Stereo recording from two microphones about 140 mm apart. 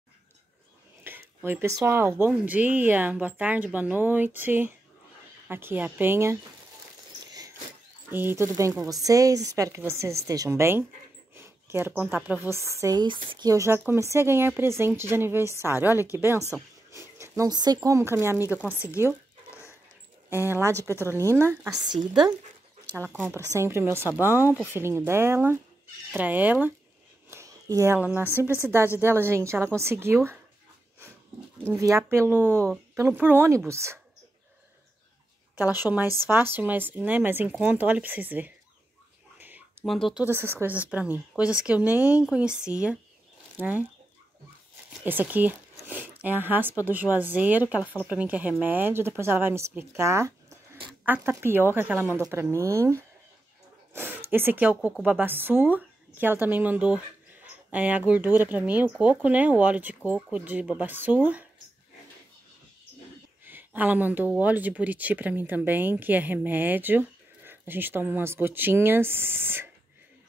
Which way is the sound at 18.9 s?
15° right (ahead or behind).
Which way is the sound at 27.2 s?
20° right (ahead or behind).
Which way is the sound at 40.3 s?
15° right (ahead or behind).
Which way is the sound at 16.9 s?
20° right (ahead or behind).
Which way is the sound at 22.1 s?
30° right (ahead or behind).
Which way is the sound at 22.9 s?
15° right (ahead or behind).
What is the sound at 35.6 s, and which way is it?
Speech, 10° right (ahead or behind).